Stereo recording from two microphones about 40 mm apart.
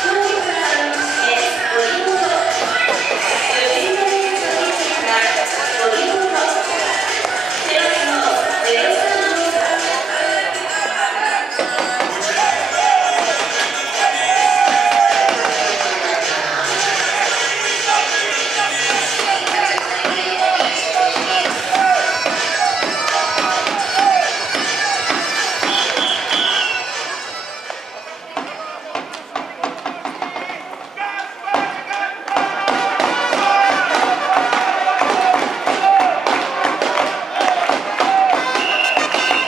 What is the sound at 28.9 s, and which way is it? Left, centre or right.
Chop, centre.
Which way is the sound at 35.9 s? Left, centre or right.
Centre.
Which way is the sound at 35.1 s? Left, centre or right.
Centre.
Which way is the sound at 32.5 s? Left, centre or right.
Centre.